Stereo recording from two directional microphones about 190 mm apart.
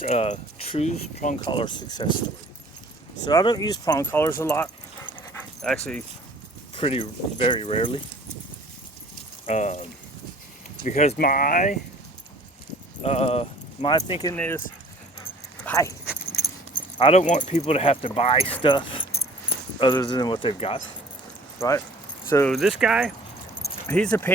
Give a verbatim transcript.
Uh, true prong collar success story. So I don't use prong collars a lot, actually pretty very rarely, um, because my uh, my thinking is, hi, I don't want people to have to buy stuff other than what they've got, right? So this guy, he's a pan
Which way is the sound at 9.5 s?
35° left (ahead or behind).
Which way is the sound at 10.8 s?
40° left (ahead or behind).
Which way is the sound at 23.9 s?
10° left (ahead or behind).